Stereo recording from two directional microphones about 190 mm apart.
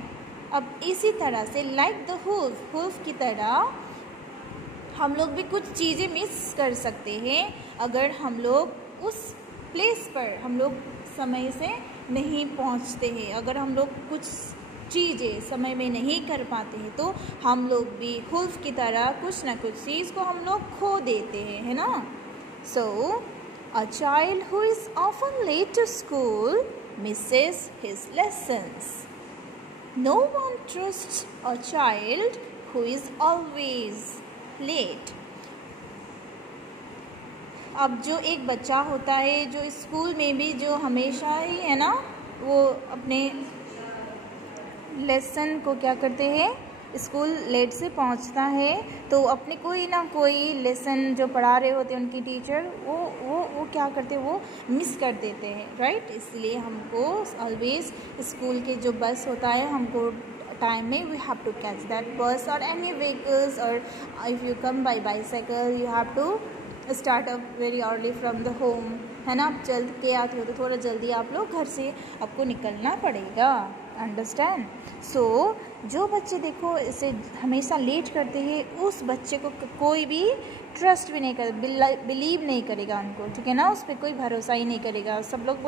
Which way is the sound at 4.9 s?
25° right (ahead or behind).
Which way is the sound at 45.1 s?
20° right (ahead or behind).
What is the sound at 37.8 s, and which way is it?
A woman's voice, 20° right (ahead or behind).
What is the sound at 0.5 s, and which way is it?
A woman's voice, 25° right (ahead or behind).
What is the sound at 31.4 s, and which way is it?
A woman's voice, 25° right (ahead or behind).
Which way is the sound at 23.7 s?
20° right (ahead or behind).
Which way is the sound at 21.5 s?
25° right (ahead or behind).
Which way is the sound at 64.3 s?
20° right (ahead or behind).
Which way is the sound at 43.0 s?
25° right (ahead or behind).